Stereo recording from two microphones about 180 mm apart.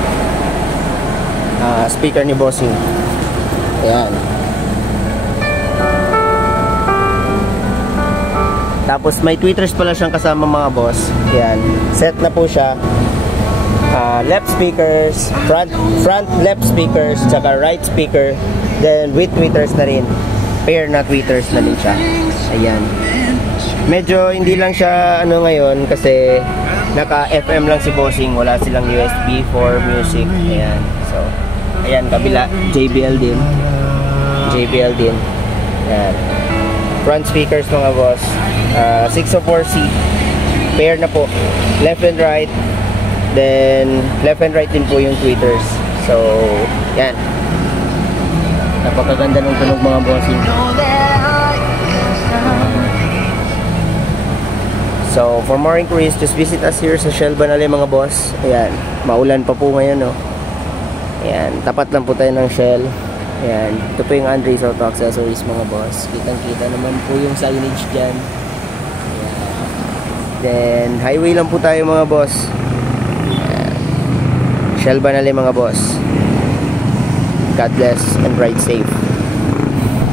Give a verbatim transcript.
uh, speaker ni bossing. Ayan. Tapos may tweeters pala siyang kasama mga boss. Ayan. Set na po siya. Uh, left speakers, front front left speakers, tsaka right speaker. Then with tweeters na rin. Pair na tweeters na rin siya. Ayan. Medyo hindi lang siya ano ngayon kasi naka F M lang si bossing, wala silang U S B for music. Ayan. So, ayan, kabila J B L din. J B L din. Ayan. Front speakers mga boss. Uh, six oh four C. Pair na po. Left and right. Then left and right din po yung tweeters. So, yan. Napakaganda ng tunog mga bossing. So, for more inquiries, just visit us here sa Shell Banale mga boss. Ayan, maulan pa po ngayon, no? Ayan, tapat lang po tayo ng Shell. Ayan, ito po yung Andres Auto Accessories mga boss. Kitang-kita naman po yung signage dyan. Ayan. Then, highway lang po tayo mga boss. Ayan. Shell Banale mga boss. God bless and ride safe.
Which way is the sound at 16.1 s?
30° left (ahead or behind).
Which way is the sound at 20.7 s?
10° left (ahead or behind).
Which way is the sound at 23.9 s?
10° left (ahead or behind).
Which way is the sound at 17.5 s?
35° left (ahead or behind).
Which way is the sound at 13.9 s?
15° left (ahead or behind).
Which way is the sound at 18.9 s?
15° left (ahead or behind).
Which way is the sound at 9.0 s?
5° left (ahead or behind).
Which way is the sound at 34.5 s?
15° left (ahead or behind).